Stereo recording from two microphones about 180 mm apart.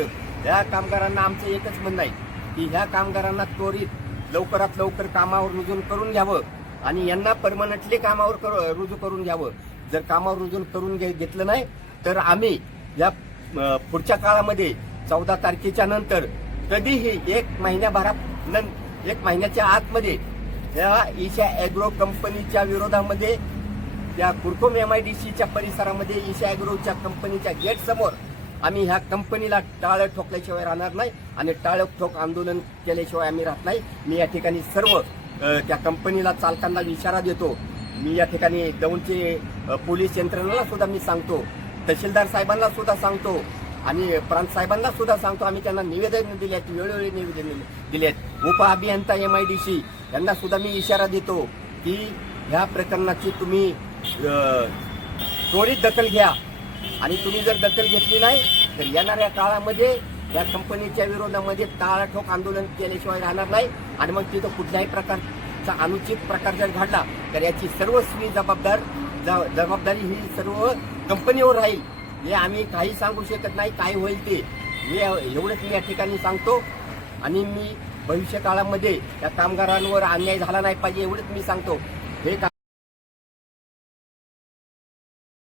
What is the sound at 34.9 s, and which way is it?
A man's voice, 30° right (ahead or behind).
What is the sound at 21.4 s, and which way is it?
A man's voice, 35° right (ahead or behind).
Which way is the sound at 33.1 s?
30° right (ahead or behind).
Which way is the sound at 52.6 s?
30° right (ahead or behind).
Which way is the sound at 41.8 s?
35° right (ahead or behind).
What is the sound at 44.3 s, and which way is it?
Speech, 30° right (ahead or behind).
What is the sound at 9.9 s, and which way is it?
A man's voice, 30° right (ahead or behind).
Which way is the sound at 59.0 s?
35° right (ahead or behind).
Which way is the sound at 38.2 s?
35° right (ahead or behind).